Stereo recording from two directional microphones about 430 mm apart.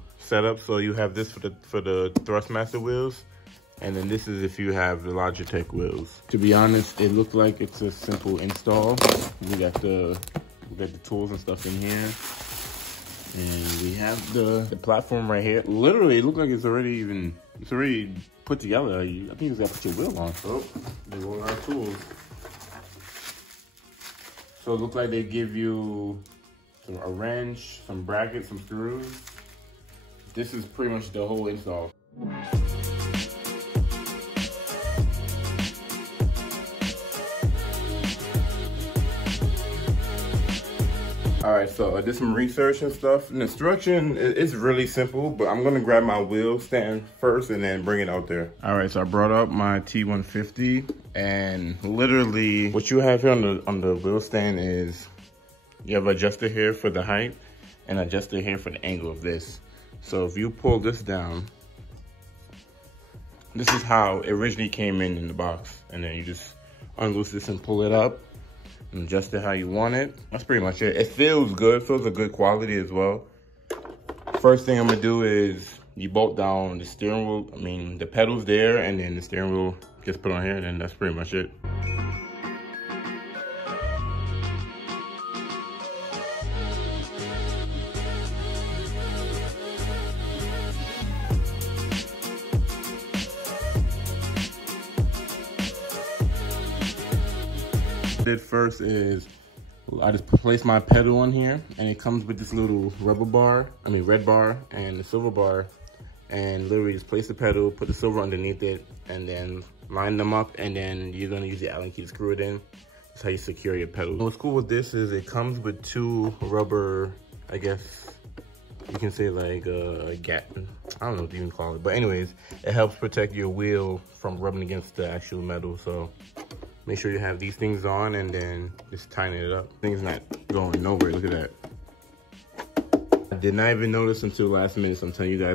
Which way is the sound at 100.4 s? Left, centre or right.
Centre.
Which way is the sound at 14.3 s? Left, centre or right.
Centre.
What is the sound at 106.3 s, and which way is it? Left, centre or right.
Speech, centre.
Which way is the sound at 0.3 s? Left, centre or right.
Centre.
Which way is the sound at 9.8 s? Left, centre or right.
Centre.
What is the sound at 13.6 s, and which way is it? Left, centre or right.
Speech, centre.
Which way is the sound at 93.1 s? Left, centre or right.
Centre.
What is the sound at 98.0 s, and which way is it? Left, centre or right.
Speech, centre.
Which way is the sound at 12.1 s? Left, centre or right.
Centre.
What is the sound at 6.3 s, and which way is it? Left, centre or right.
Speech, centre.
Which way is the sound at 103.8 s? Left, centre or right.
Centre.